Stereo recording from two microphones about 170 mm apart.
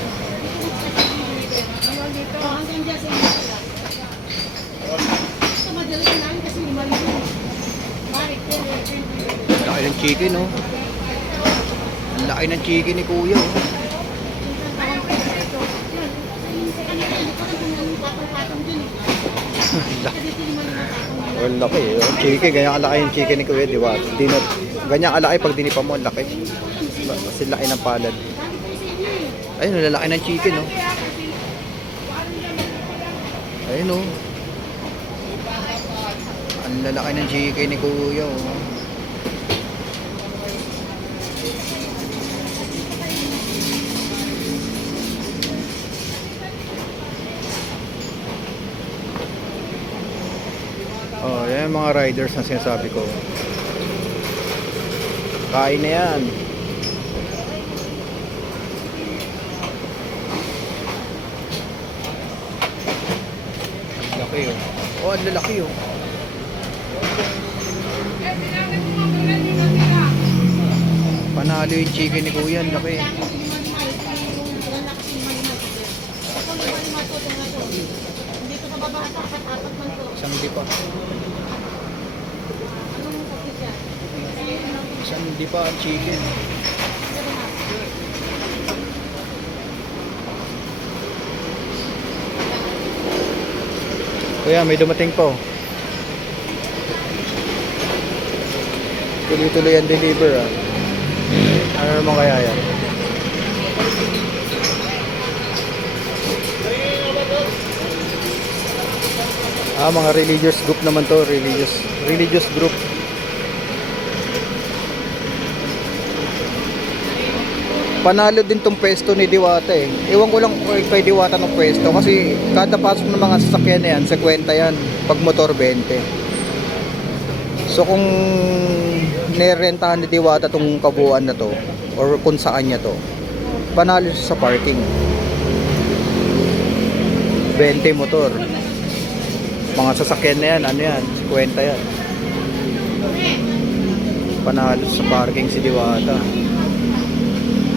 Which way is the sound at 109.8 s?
15° left (ahead or behind).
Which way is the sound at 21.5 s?
15° left (ahead or behind).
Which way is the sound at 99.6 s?
15° left (ahead or behind).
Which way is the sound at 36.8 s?
5° left (ahead or behind).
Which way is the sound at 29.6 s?
5° left (ahead or behind).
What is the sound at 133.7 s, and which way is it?
Speech, 20° left (ahead or behind).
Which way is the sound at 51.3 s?
5° left (ahead or behind).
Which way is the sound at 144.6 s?
10° left (ahead or behind).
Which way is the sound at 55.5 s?
10° left (ahead or behind).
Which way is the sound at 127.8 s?
25° left (ahead or behind).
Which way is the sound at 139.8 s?
15° left (ahead or behind).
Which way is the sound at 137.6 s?
15° left (ahead or behind).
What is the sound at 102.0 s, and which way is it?
Speech, 10° left (ahead or behind).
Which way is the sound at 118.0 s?
15° left (ahead or behind).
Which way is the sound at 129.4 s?
20° left (ahead or behind).